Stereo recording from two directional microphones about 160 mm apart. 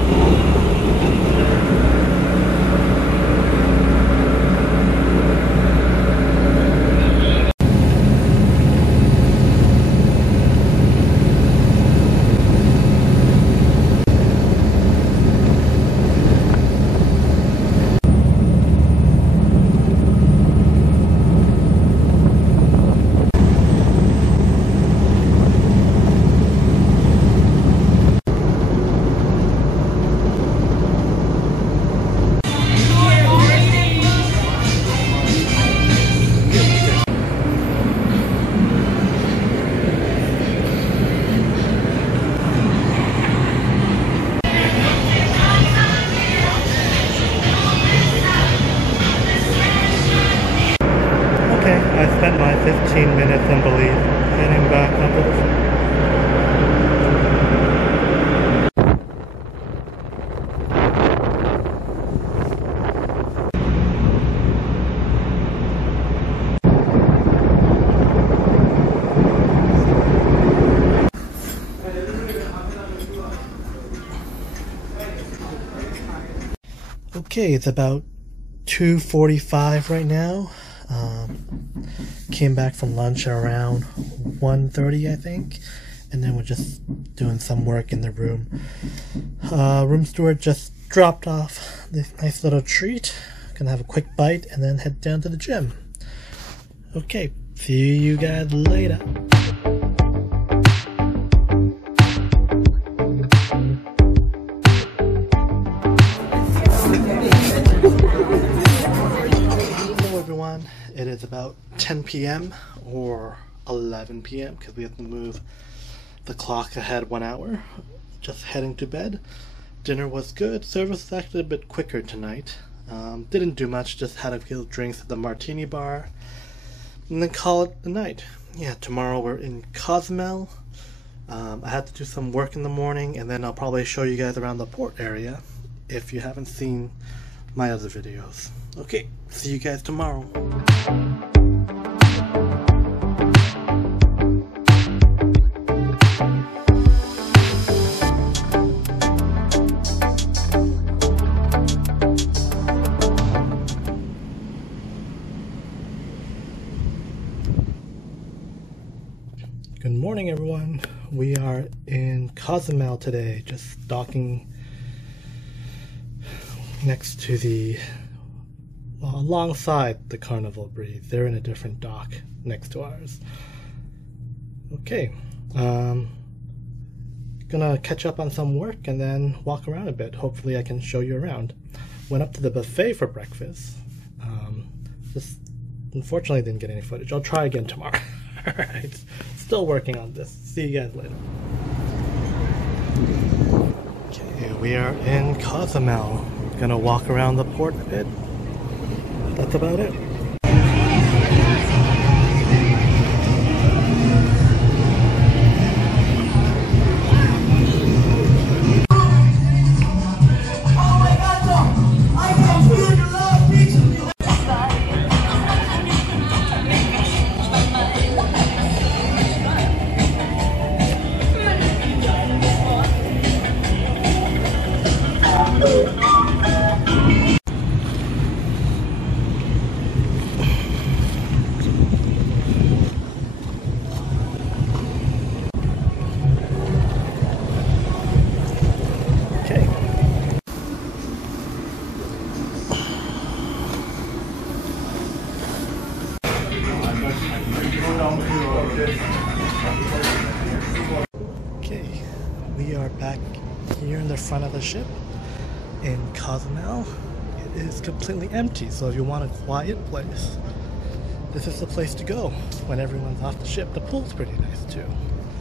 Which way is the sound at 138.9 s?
5° right (ahead or behind).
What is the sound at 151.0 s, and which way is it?
Music, centre (ahead or behind).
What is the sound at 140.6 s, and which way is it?
Music, centre (ahead or behind).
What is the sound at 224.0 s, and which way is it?
Music, 45° right (ahead or behind).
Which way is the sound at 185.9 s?
Centre (ahead or behind).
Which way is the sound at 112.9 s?
15° right (ahead or behind).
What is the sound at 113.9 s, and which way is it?
Speech, centre (ahead or behind).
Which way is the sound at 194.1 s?
Centre (ahead or behind).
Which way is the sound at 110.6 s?
10° left (ahead or behind).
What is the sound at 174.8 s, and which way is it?
Speech, 5° right (ahead or behind).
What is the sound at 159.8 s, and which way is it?
Speech, centre (ahead or behind).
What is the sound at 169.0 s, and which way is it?
Speech, 5° right (ahead or behind).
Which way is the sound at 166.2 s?
5° right (ahead or behind).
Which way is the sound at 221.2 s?
45° right (ahead or behind).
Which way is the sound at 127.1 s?
Centre (ahead or behind).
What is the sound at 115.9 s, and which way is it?
Speech, 5° left (ahead or behind).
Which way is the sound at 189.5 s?
20° right (ahead or behind).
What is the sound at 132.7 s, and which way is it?
Speech, 5° right (ahead or behind).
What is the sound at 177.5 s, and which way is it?
A man's voice, centre (ahead or behind).